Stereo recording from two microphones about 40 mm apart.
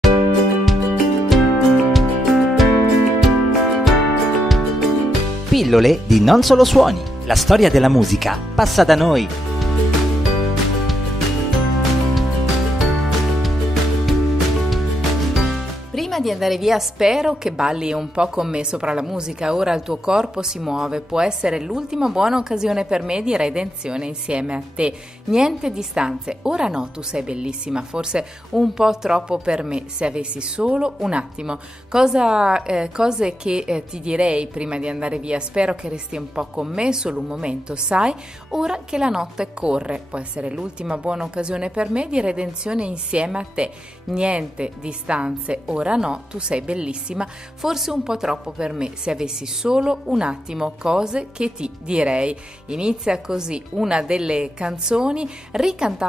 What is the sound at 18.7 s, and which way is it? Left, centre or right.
A woman's voice, right.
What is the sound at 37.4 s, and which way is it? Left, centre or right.
A woman's voice, right.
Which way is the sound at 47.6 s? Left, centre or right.
Centre.